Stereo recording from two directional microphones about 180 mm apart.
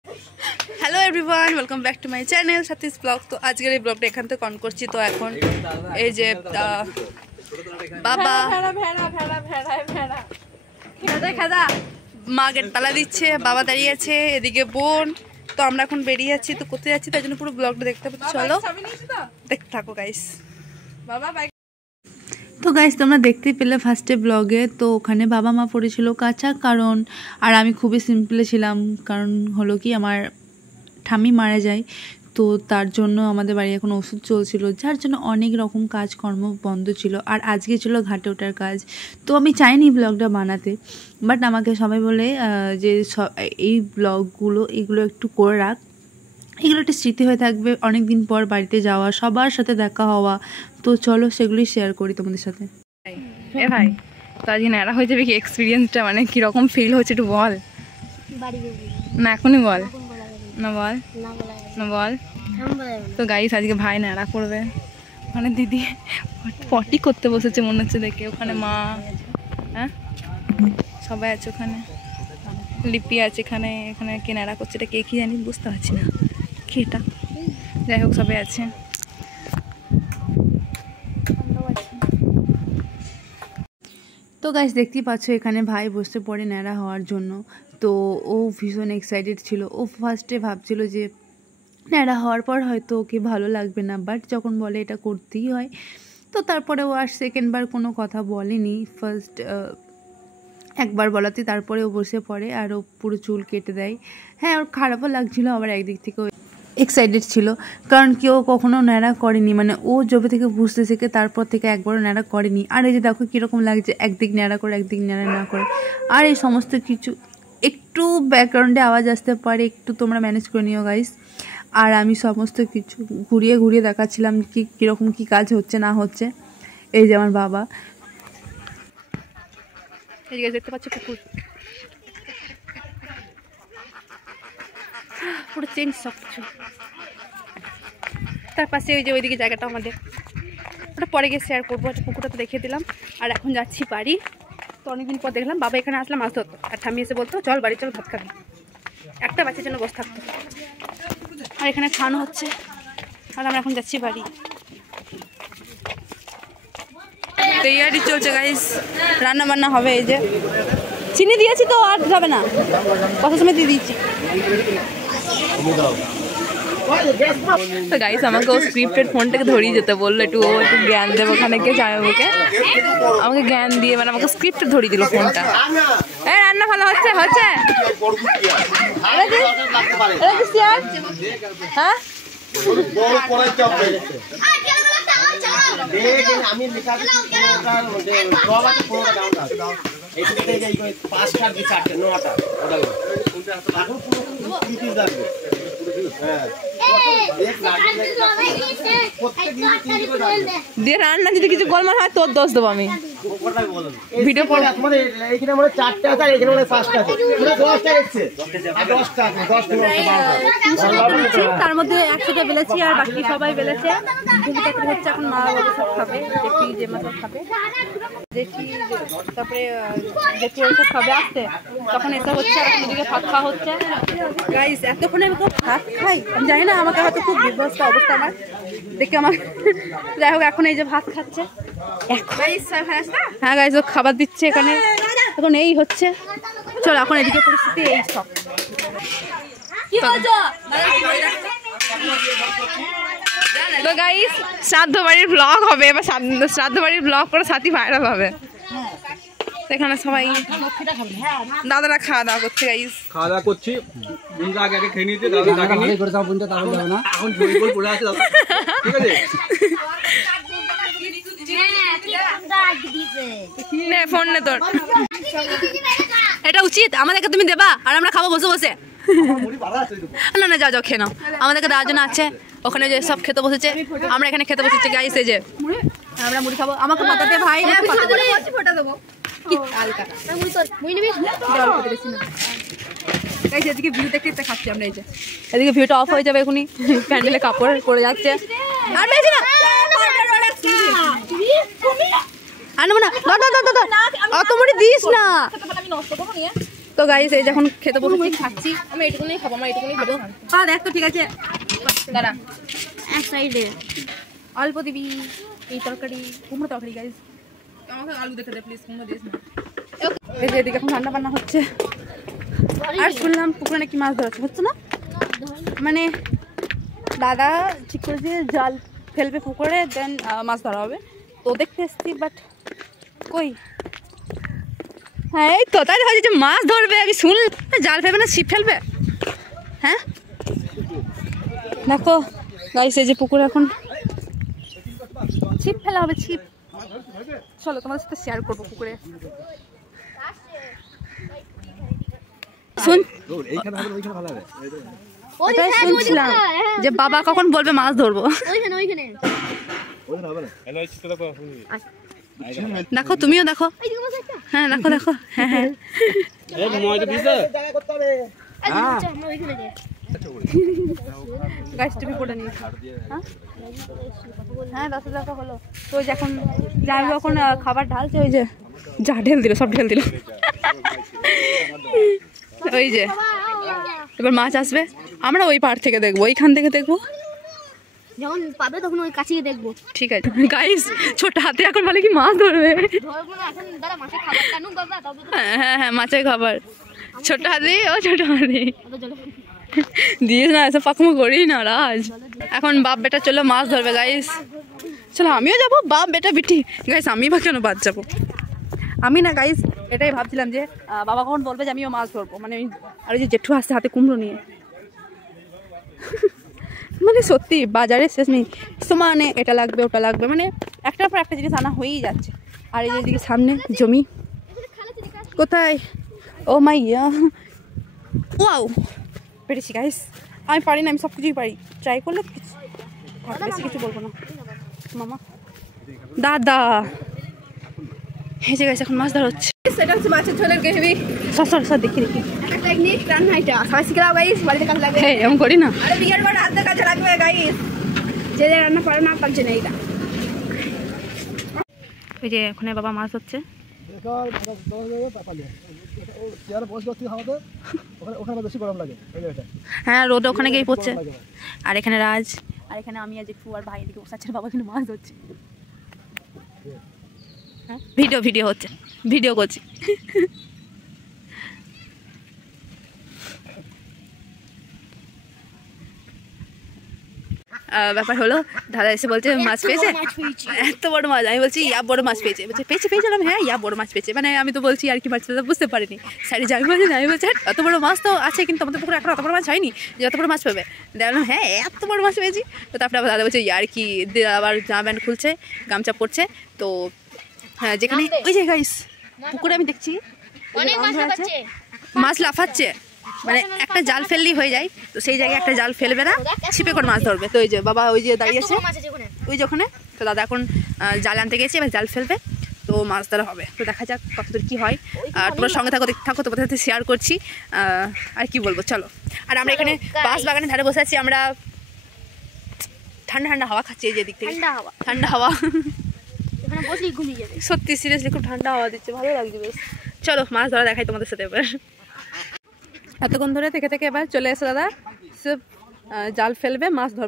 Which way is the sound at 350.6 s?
40° left (ahead or behind).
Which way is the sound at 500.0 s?
Centre (ahead or behind).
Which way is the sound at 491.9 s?
5° right (ahead or behind).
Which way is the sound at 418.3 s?
60° left (ahead or behind).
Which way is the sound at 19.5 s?
5° right (ahead or behind).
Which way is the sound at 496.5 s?
5° right (ahead or behind).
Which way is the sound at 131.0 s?
60° left (ahead or behind).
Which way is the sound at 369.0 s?
10° left (ahead or behind).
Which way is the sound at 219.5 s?
40° right (ahead or behind).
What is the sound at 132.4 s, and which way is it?
Duck, 60° left (ahead or behind).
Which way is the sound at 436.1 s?
65° right (ahead or behind).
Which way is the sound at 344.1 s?
15° right (ahead or behind).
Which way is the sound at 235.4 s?
30° left (ahead or behind).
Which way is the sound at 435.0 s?
Centre (ahead or behind).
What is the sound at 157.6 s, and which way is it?
Speech, 5° right (ahead or behind).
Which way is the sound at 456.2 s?
10° left (ahead or behind).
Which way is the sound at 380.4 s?
5° left (ahead or behind).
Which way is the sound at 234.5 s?
55° left (ahead or behind).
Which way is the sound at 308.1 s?
65° right (ahead or behind).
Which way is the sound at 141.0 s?
Centre (ahead or behind).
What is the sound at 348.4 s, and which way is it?
A woman's voice, 90° right.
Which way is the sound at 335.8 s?
5° right (ahead or behind).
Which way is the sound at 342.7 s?
25° right (ahead or behind).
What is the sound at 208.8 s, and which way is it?
Speech, 60° right (ahead or behind).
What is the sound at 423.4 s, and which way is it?
Speech, 10° right (ahead or behind).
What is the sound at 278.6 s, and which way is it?
Speech, 70° right (ahead or behind).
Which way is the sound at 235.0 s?
65° left (ahead or behind).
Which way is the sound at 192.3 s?
25° left (ahead or behind).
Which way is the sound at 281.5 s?
30° right (ahead or behind).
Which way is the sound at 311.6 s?
40° left (ahead or behind).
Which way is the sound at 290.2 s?
35° left (ahead or behind).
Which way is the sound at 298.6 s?
35° right (ahead or behind).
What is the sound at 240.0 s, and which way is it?
Speech, 5° right (ahead or behind).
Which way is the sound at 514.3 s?
15° left (ahead or behind).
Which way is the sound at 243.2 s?
5° right (ahead or behind).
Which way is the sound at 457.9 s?
10° left (ahead or behind).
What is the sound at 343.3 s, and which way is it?
Speech, 5° right (ahead or behind).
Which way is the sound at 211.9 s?
25° right (ahead or behind).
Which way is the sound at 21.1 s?
15° left (ahead or behind).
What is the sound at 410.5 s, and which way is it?
Speech, 5° right (ahead or behind).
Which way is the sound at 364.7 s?
5° right (ahead or behind).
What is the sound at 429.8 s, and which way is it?
A woman's voice, 75° right (ahead or behind).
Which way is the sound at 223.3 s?
Centre (ahead or behind).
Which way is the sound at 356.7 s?
40° left (ahead or behind).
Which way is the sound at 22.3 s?
15° right (ahead or behind).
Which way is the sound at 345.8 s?
20° right (ahead or behind).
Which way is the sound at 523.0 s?
20° right (ahead or behind).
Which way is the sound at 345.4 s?
35° right (ahead or behind).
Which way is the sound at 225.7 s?
20° right (ahead or behind).